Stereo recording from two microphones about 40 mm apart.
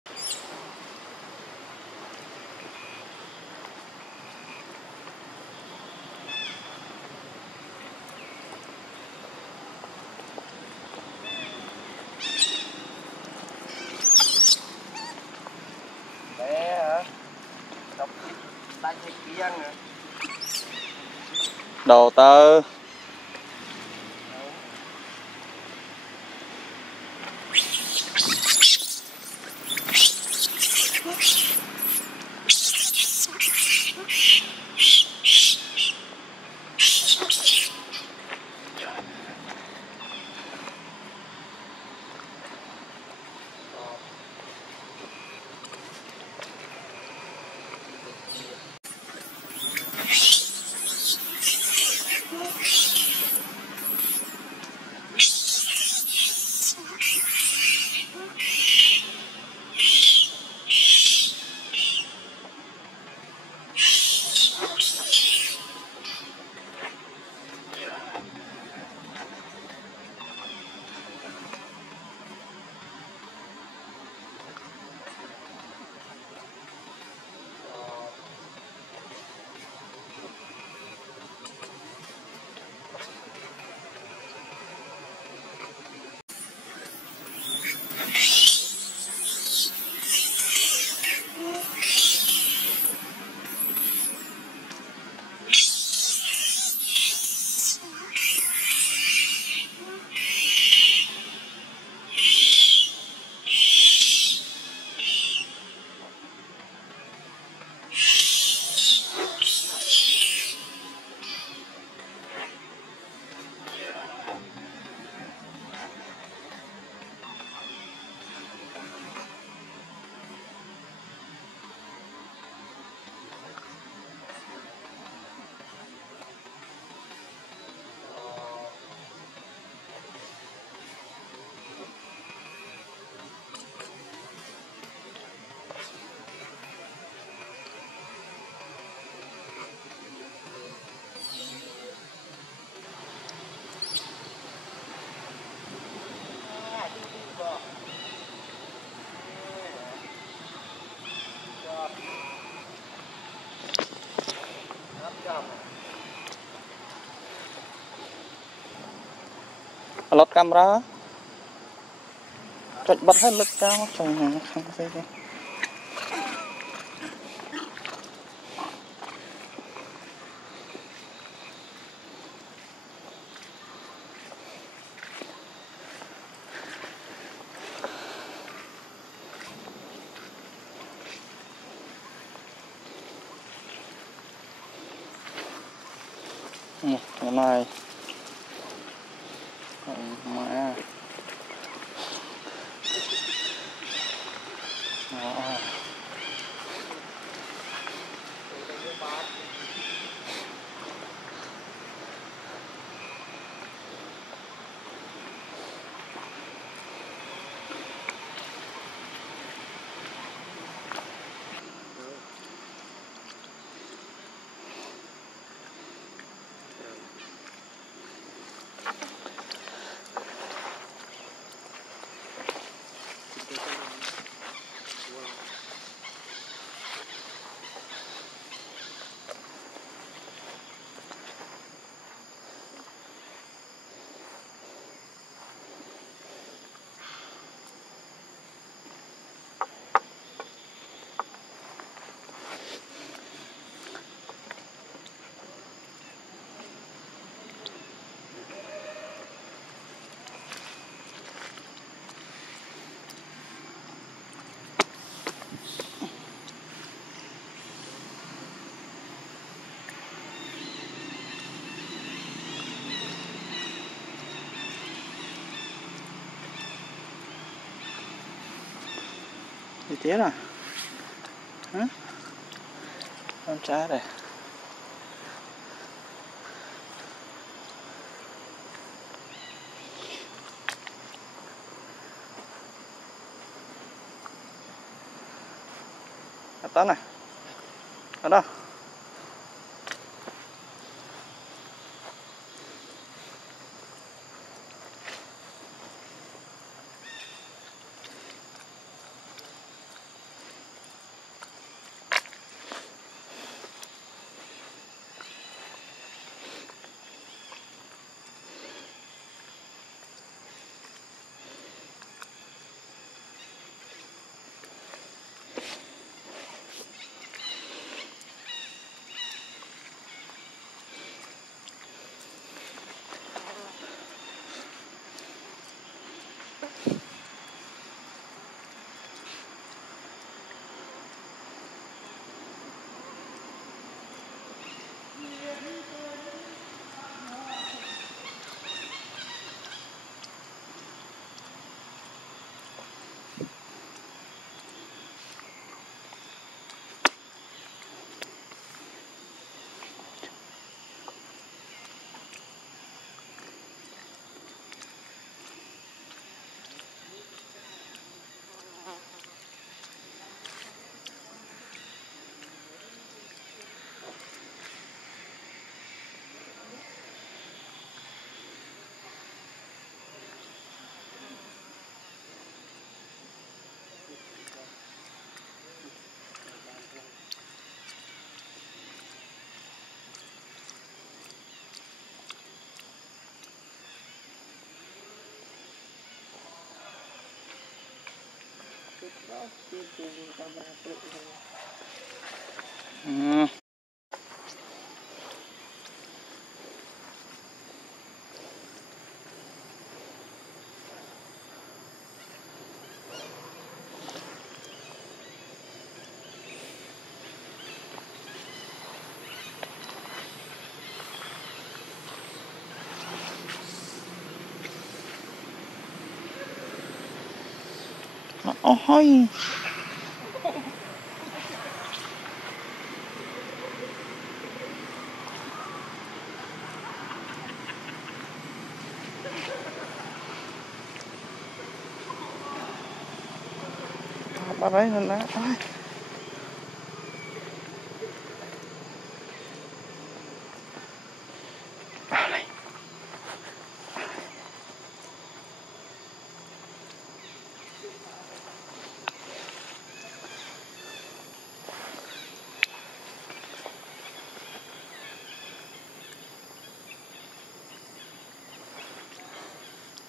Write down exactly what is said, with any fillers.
Đầu tơ lót camera chọn bật hết lật cao trời này không có gì đâu. Ừ, cái này mà đó. Đi tía nè. Hả? Con trái này. Tán này. Ở đâu? Hmm. Ôi ba đấy nên đó.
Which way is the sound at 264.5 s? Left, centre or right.
Left.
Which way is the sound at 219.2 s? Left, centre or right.
Centre.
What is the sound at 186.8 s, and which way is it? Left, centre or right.
Speech, centre.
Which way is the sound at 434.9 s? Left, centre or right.
Centre.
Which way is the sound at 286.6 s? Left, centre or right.
Centre.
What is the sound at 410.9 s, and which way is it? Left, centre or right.
Vehicle, centre.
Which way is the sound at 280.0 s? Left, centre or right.
Centre.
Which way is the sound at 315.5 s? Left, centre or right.
Centre.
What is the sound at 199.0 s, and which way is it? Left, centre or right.
Vehicle, centre.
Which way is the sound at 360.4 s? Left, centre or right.
Centre.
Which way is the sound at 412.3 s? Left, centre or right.
Centre.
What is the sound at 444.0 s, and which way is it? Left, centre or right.
Insect, right.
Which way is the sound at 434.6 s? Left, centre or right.
Centre.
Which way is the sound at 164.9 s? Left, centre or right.
Centre.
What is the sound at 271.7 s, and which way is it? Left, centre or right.
Speech, centre.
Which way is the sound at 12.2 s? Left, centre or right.
Centre.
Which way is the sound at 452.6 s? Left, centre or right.
Centre.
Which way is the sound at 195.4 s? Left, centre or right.
Left.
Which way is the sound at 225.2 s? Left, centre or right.
Left.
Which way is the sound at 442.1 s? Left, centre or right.
Centre.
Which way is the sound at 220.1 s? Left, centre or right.
Centre.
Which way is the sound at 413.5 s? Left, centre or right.
Centre.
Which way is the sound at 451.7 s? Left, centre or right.
Right.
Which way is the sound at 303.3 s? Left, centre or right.
Centre.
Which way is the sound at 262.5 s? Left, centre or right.
Centre.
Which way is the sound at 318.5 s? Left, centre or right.
Left.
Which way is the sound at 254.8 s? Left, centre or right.
Centre.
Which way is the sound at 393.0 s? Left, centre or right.
Centre.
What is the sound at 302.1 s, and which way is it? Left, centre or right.
Walk, centre.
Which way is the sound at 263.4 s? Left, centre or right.
Centre.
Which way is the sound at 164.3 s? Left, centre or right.
Centre.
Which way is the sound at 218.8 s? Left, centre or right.
Centre.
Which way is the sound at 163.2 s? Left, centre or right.
Left.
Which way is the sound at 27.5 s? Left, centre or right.
Right.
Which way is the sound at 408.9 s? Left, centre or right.
Centre.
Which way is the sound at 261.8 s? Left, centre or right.
Centre.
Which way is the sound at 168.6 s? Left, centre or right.
Centre.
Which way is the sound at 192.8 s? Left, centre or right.
Centre.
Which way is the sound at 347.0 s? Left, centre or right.
Right.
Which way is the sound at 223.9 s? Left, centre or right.
Centre.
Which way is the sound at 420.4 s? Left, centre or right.
Centre.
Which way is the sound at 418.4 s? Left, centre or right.
Centre.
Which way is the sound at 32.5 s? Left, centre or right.
Centre.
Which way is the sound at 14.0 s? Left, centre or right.
Left.